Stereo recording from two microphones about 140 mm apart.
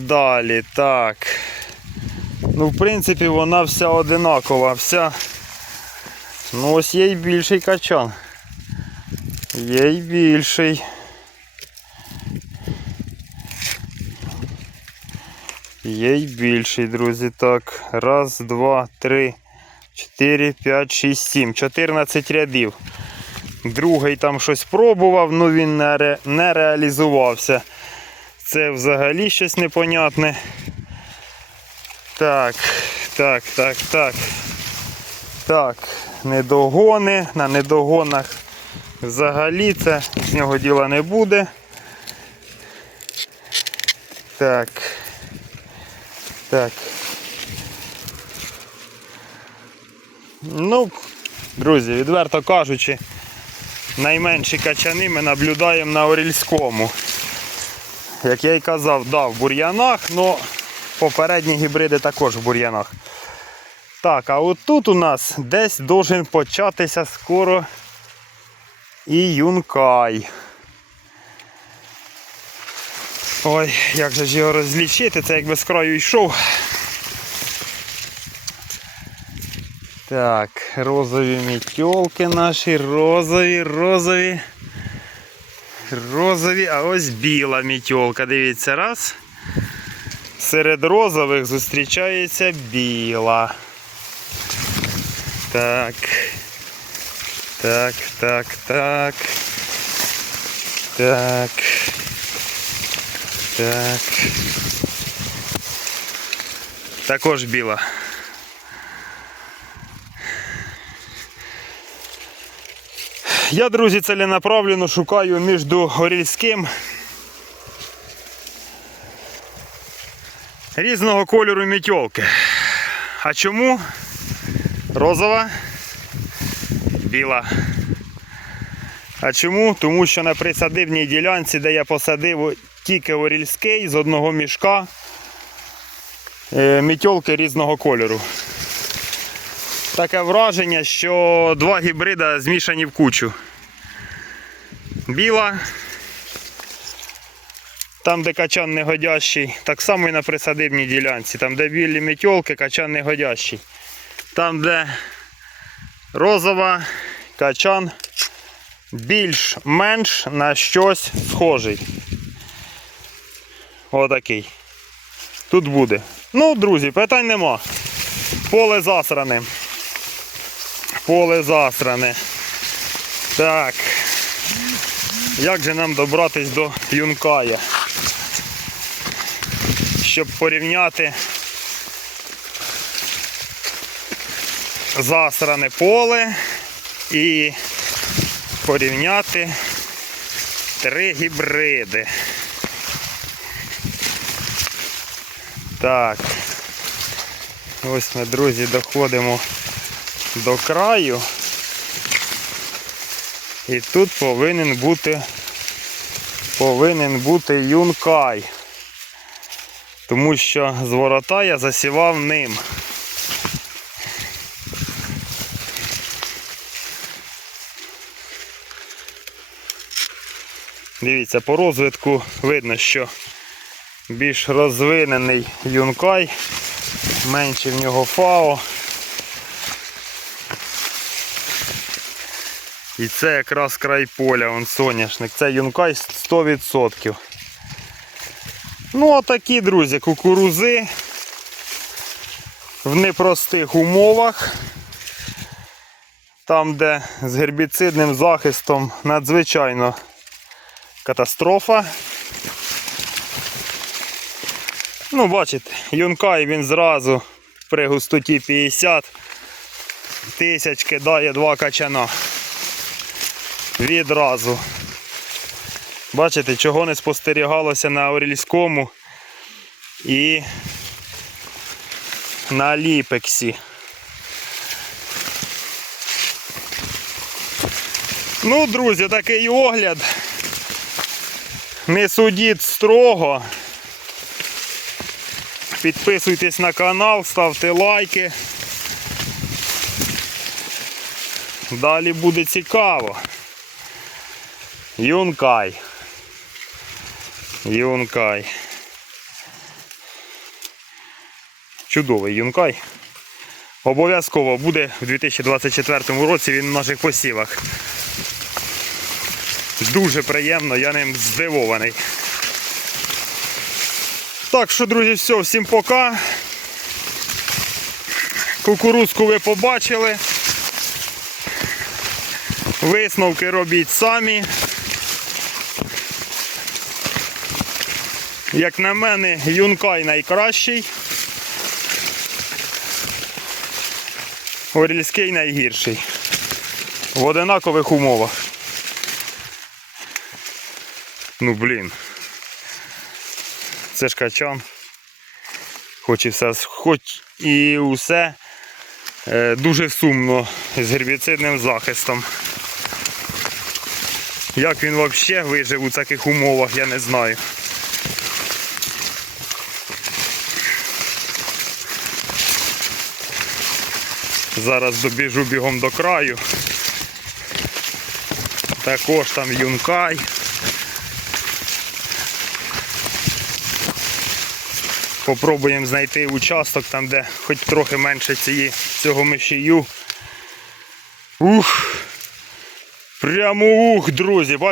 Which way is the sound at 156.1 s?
Centre (ahead or behind).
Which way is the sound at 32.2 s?
5° right (ahead or behind).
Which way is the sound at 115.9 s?
Centre (ahead or behind).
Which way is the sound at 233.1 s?
Centre (ahead or behind).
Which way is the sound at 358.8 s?
40° left (ahead or behind).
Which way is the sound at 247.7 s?
25° left (ahead or behind).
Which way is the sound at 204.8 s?
20° left (ahead or behind).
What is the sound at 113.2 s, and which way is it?
Speech, 5° right (ahead or behind).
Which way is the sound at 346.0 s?
20° left (ahead or behind).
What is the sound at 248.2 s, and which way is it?
Speech, 40° left (ahead or behind).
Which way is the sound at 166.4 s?
20° left (ahead or behind).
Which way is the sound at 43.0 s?
35° left (ahead or behind).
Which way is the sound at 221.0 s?
10° right (ahead or behind).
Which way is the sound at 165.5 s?
10° left (ahead or behind).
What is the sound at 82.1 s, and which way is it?
Speech, centre (ahead or behind).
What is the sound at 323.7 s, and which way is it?
Speech, 30° left (ahead or behind).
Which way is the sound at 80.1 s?
25° left (ahead or behind).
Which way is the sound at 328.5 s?
10° left (ahead or behind).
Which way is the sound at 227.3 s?
10° left (ahead or behind).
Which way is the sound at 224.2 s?
10° left (ahead or behind).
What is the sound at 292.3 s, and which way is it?
Speech, 45° left (ahead or behind).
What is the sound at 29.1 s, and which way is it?
Speech, 15° left (ahead or behind).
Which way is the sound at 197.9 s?
10° left (ahead or behind).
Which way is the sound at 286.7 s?
15° left (ahead or behind).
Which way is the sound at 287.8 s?
40° left (ahead or behind).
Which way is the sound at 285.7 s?
Centre (ahead or behind).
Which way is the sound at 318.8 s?
30° left (ahead or behind).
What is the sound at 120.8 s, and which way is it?
Speech, 30° left (ahead or behind).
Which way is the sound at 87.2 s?
5° left (ahead or behind).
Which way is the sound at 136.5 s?
40° left (ahead or behind).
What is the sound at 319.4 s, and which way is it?
Speech, 15° left (ahead or behind).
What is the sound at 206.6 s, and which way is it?
Speech, 25° left (ahead or behind).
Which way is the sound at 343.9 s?
25° left (ahead or behind).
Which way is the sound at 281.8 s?
5° right (ahead or behind).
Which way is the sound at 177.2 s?
35° left (ahead or behind).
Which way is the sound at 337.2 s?
15° left (ahead or behind).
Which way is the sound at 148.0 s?
Centre (ahead or behind).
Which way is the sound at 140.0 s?
25° left (ahead or behind).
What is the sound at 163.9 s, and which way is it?
Speech, 5° right (ahead or behind).